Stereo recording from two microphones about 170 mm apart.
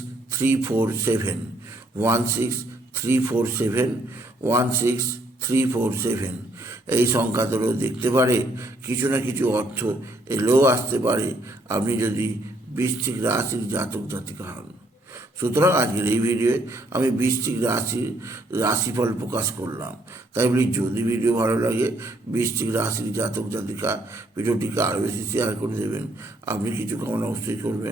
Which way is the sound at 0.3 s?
15° right (ahead or behind).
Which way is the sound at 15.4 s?
15° right (ahead or behind).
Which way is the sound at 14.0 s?
15° right (ahead or behind).